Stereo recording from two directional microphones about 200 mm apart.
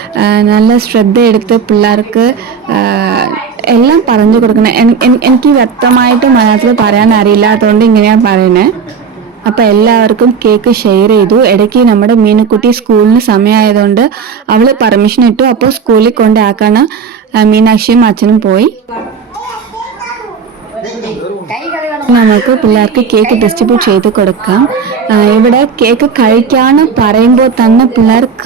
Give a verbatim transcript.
നല്ല ശ്രദ്ധയെടുത്ത് പിള്ളേർക്ക് എല്ലാം പറഞ്ഞു കൊടുക്കണം. എനിക്ക് വ്യക്തമായിട്ട് മലയാളത്തിൽ പറയാൻ അറിയില്ലാത്തതുകൊണ്ട് ഇങ്ങനെയാണ് പറയുന്നത്. അപ്പം എല്ലാവർക്കും കേക്ക് ഷെയർ ചെയ്തു. ഇടയ്ക്ക് നമ്മുടെ മീനുക്കുട്ടി സ്കൂളിന് സമയമായതുകൊണ്ട് അവൾ പെർമിഷൻ ഇട്ടു. അപ്പോൾ സ്കൂളിൽ കൊണ്ടാക്കാൻ മീനാക്ഷിയും അച്ഛനും പോയി. നമുക്ക് പിള്ളേർക്ക് കേക്ക് ഡിസ്ട്രിബ്യൂട്ട് ചെയ്ത് കൊടുക്കാം. ഇവിടെ കേക്ക് കഴിക്കാന്ന് പറയുമ്പോൾ തന്നെ പിള്ളേർ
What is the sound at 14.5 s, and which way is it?
A woman's voice, 50° right (ahead or behind).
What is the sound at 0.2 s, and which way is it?
Speech, 55° right (ahead or behind).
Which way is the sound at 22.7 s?
50° right (ahead or behind).